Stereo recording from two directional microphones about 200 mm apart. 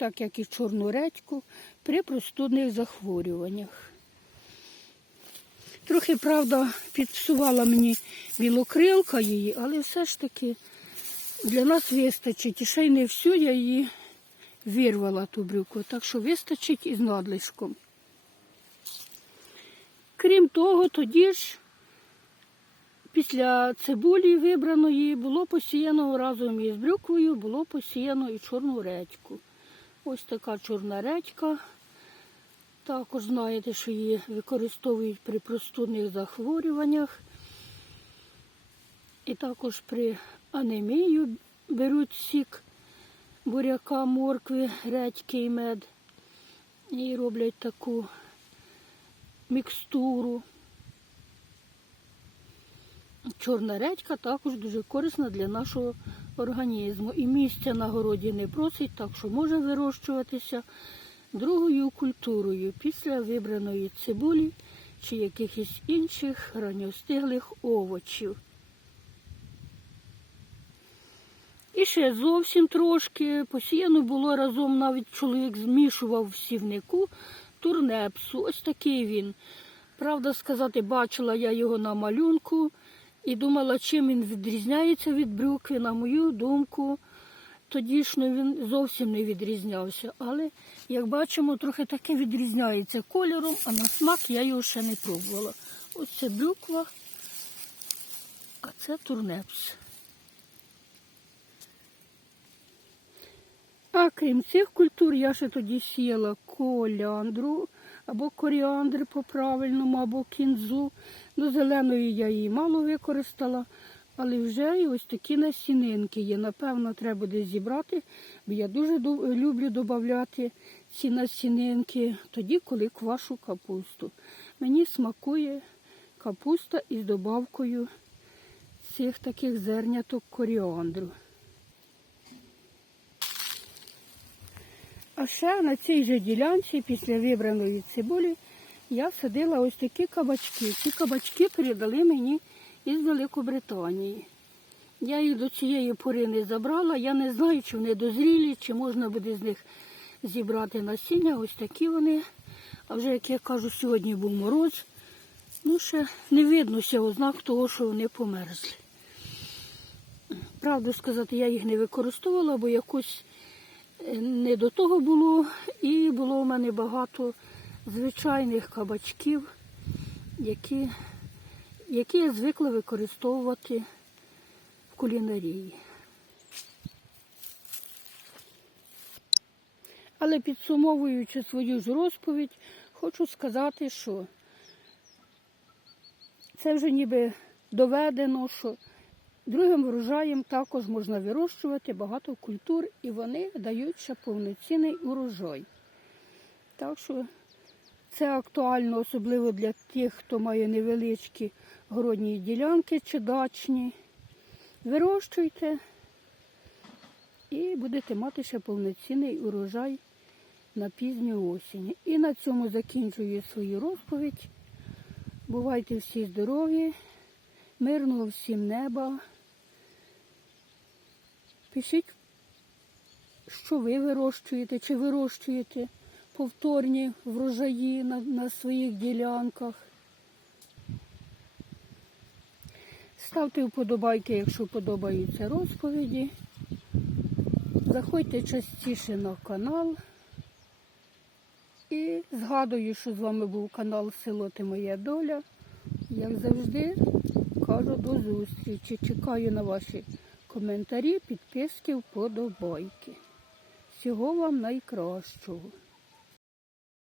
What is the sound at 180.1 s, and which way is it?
Speech, 10° left (ahead or behind).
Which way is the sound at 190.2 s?
15° left (ahead or behind).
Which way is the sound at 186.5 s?
10° left (ahead or behind).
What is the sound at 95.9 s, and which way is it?
Speech, 30° left (ahead or behind).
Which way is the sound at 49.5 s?
10° right (ahead or behind).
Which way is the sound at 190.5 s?
10° right (ahead or behind).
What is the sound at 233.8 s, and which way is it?
Speech, 10° right (ahead or behind).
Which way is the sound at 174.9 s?
15° right (ahead or behind).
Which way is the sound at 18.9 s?
30° right (ahead or behind).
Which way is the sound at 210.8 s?
10° right (ahead or behind).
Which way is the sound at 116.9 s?
15° right (ahead or behind).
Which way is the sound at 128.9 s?
15° right (ahead or behind).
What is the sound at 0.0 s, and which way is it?
Speech, 10° left (ahead or behind).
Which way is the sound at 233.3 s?
10° right (ahead or behind).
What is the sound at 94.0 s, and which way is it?
Speech, 15° left (ahead or behind).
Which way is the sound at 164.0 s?
25° right (ahead or behind).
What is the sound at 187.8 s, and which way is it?
Speech, 10° right (ahead or behind).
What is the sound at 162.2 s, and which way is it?
Speech, 25° right (ahead or behind).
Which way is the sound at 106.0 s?
20° right (ahead or behind).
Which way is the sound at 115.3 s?
15° right (ahead or behind).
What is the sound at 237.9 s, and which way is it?
Speech, 20° right (ahead or behind).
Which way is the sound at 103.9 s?
10° right (ahead or behind).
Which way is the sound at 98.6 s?
15° left (ahead or behind).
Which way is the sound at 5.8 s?
Centre (ahead or behind).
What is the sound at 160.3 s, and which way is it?
Speech, 15° left (ahead or behind).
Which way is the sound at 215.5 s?
10° right (ahead or behind).